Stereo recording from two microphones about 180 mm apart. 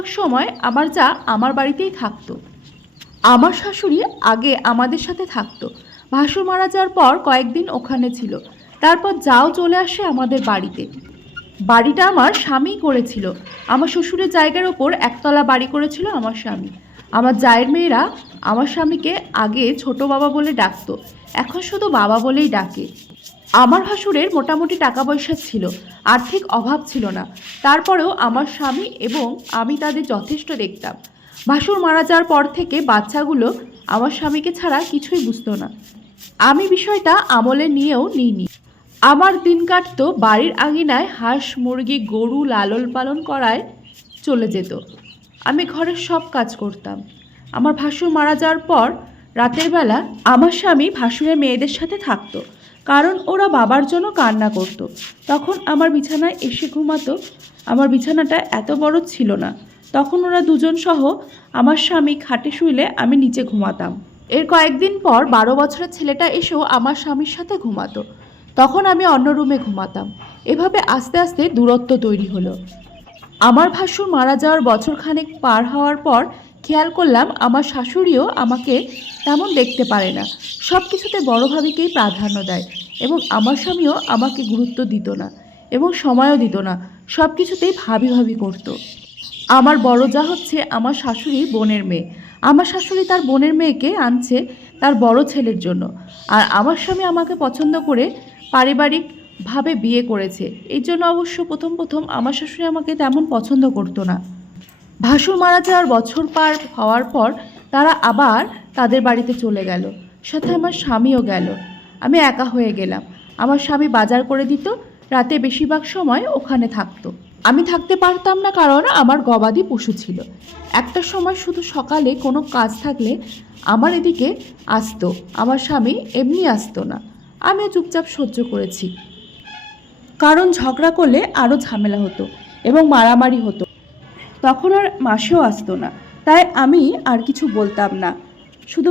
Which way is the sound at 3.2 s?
20° left (ahead or behind).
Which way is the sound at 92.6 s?
15° left (ahead or behind).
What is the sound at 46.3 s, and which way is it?
Speech, 5° left (ahead or behind).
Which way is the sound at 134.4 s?
10° left (ahead or behind).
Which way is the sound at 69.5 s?
20° left (ahead or behind).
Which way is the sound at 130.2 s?
15° left (ahead or behind).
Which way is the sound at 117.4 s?
20° left (ahead or behind).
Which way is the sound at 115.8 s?
10° left (ahead or behind).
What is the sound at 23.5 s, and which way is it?
A woman's voice, 15° left (ahead or behind).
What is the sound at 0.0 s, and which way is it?
A woman's voice, 5° left (ahead or behind).